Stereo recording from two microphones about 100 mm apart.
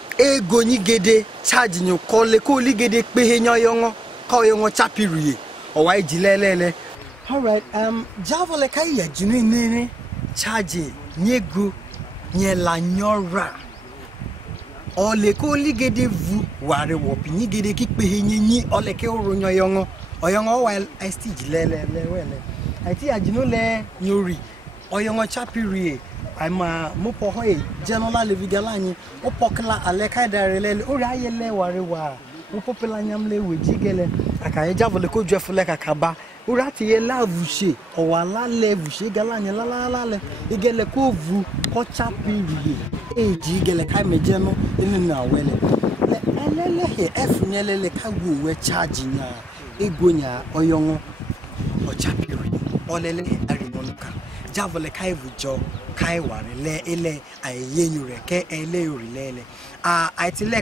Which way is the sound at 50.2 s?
50° right (ahead or behind).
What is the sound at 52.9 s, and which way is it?
Speech, centre (ahead or behind).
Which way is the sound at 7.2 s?
60° right (ahead or behind).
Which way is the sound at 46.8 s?
35° right (ahead or behind).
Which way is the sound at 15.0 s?
5° right (ahead or behind).